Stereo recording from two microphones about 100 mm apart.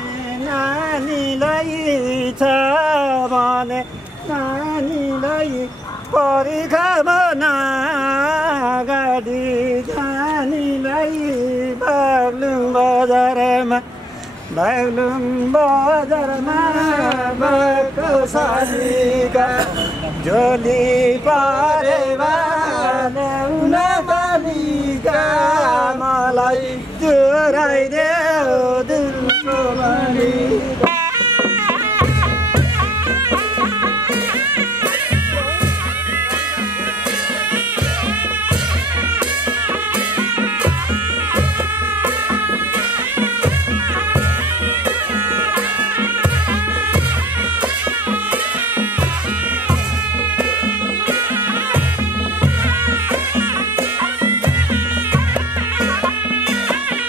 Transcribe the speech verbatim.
何来타만에 나니라이 버리가마 나가리 나니라이 박릉 바자라마 박릉 바자라마 박거사니가 저리 바래바 내우나바니가 말라이 드라이 되어든 소마니가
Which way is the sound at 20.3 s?
Centre (ahead or behind).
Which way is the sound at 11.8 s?
10° right (ahead or behind).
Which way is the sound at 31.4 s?
25° right (ahead or behind).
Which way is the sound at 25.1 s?
5° right (ahead or behind).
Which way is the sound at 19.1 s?
5° right (ahead or behind).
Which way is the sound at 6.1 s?
5° right (ahead or behind).